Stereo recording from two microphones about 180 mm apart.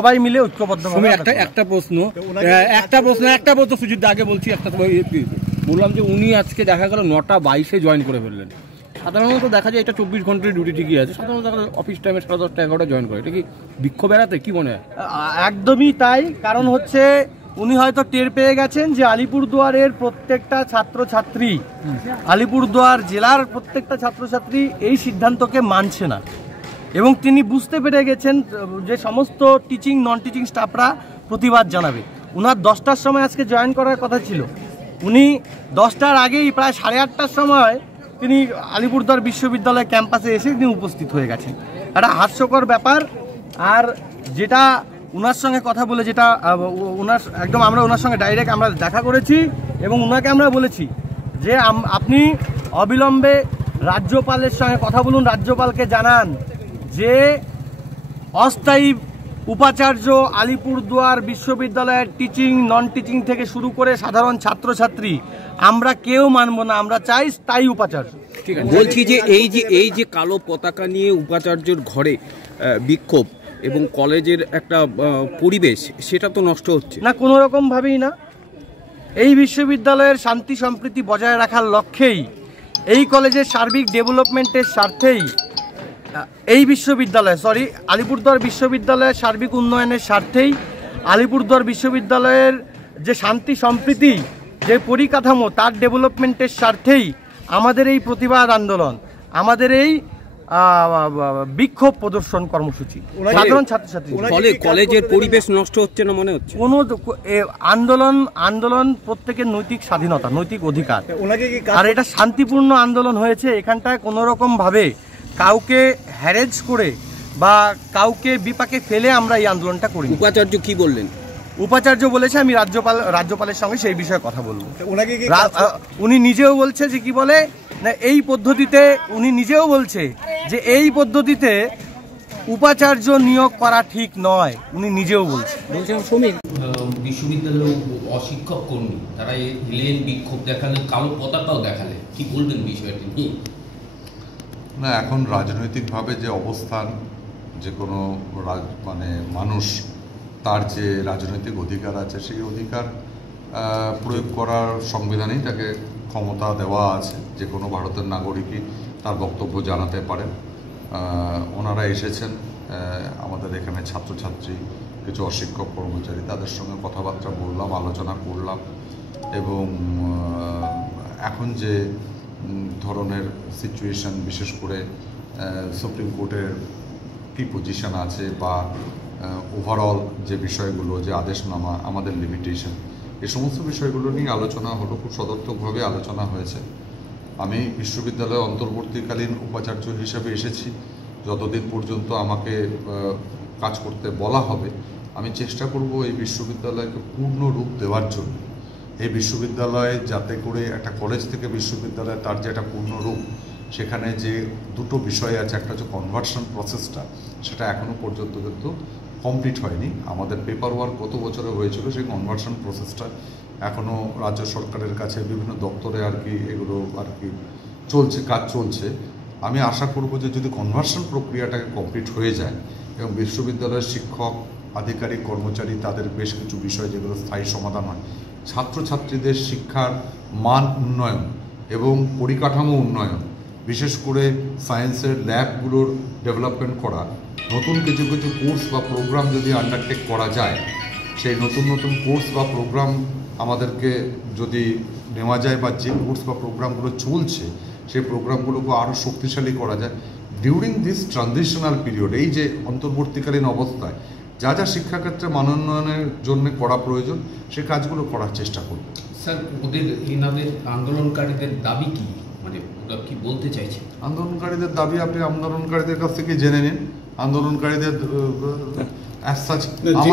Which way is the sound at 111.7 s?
Centre (ahead or behind).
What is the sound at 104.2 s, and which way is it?
Speech, 65° left (ahead or behind).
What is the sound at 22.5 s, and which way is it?
Speech, centre (ahead or behind).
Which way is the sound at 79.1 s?
5° left (ahead or behind).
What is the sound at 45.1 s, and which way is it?
Speech, centre (ahead or behind).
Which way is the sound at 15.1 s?
5° left (ahead or behind).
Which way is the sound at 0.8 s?
55° right (ahead or behind).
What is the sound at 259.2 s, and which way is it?
A man's voice, 50° left (ahead or behind).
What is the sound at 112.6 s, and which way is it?
A man's voice, 5° right (ahead or behind).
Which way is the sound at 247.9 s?
Centre (ahead or behind).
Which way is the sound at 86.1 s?
Centre (ahead or behind).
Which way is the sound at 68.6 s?
60° left (ahead or behind).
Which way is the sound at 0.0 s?
5° left (ahead or behind).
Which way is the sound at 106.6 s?
15° right (ahead or behind).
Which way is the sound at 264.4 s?
Centre (ahead or behind).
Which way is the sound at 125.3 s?
5° right (ahead or behind).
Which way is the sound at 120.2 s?
55° left (ahead or behind).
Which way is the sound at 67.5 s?
10° left (ahead or behind).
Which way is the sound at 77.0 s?
Centre (ahead or behind).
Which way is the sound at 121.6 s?
5° right (ahead or behind).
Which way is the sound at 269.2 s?
Centre (ahead or behind).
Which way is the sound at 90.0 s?
Centre (ahead or behind).